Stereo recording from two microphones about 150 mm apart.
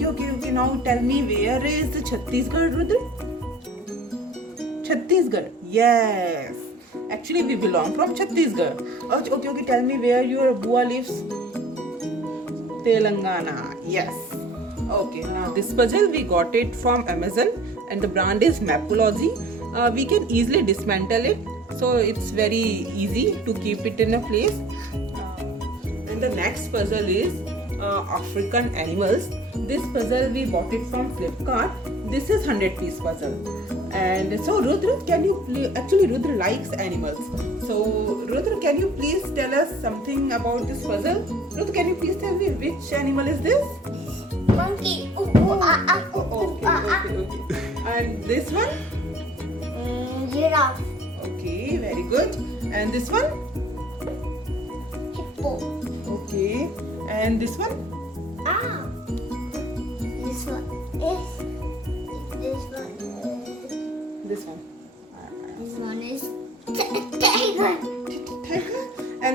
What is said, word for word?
Okay, okay, now tell me, where is Chhattisgarh, Rudra? Chhattisgarh, yes. Actually, we belong from Chhattisgarh. Okay, okay, okay, tell me where your Bua lives. Telangana, yes. Okay, now this puzzle we got it from Amazon and the brand is Mapology. Uh, we can easily dismantle it, so it's very easy to keep it in a place. Uh, and the next puzzle is uh, African animals. This puzzle we bought it from Flipkart. This is one hundred piece puzzle. And so Rudra, can you play, actually Rudra likes animals. So Rudra, can you please tell us something about this puzzle? Rudra, can you please tell me which animal is this? Monkey. Ooh, ooh, ah, ah, ooh, ooh, okay, ah, okay, okay. And this one? Mm, giraffe. Okay, very good. And this one? Hippo. Okay. And this one? Ah. This one is. This one. This one. This one is tiger. Tiger.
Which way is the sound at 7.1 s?
90° right.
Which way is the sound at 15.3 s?
80° right.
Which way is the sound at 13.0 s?
90° right.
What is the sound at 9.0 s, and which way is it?
Speech, 85° right.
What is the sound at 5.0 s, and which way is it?
Speech, 90° right.